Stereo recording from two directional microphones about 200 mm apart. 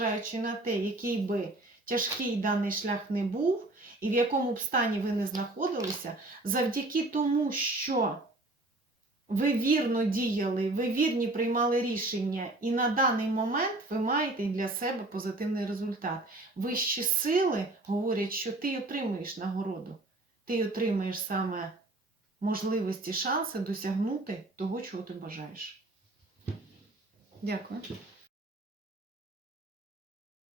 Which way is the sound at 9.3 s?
45° right (ahead or behind).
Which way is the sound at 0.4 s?
45° right (ahead or behind).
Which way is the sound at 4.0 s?
45° right (ahead or behind).